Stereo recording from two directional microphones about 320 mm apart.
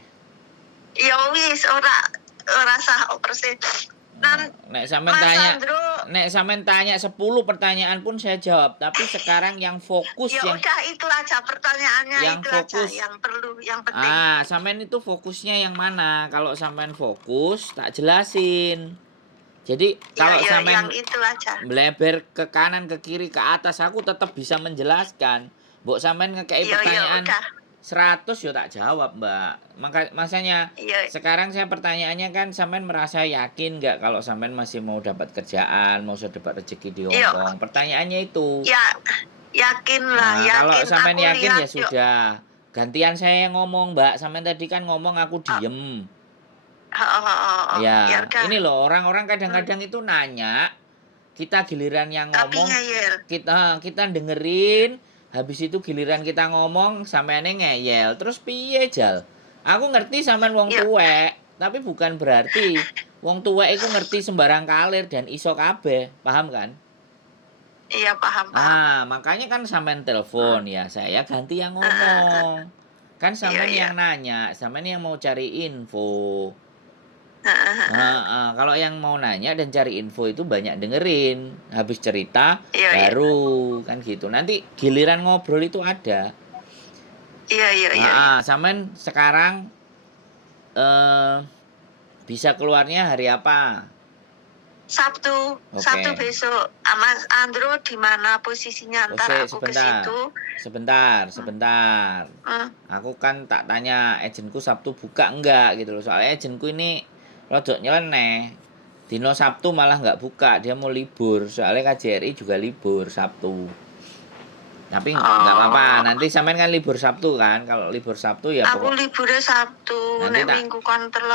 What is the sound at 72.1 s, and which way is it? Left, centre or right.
Speech, right.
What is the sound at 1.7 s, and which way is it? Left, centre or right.
Speech, left.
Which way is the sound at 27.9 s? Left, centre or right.
Right.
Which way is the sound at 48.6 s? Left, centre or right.
Right.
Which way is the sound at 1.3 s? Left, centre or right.
Left.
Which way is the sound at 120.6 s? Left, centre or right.
Left.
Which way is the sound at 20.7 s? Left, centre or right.
Left.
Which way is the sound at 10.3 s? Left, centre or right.
Left.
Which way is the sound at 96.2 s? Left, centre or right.
Left.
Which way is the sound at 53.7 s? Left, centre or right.
Right.